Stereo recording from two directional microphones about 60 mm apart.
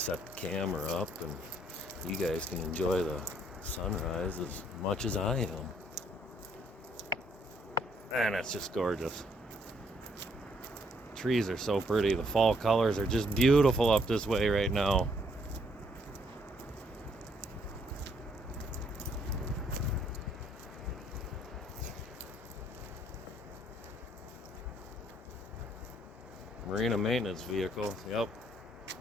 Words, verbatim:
set the camera up and you guys can enjoy the sunrise as much as I am. And it's just gorgeous. Trees are so pretty. The fall colors are just beautiful up this way right now. Marina maintenance vehicle, yep.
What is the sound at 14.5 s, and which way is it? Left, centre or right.
Speech, centre.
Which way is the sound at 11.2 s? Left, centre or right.
Centre.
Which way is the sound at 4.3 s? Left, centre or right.
Left.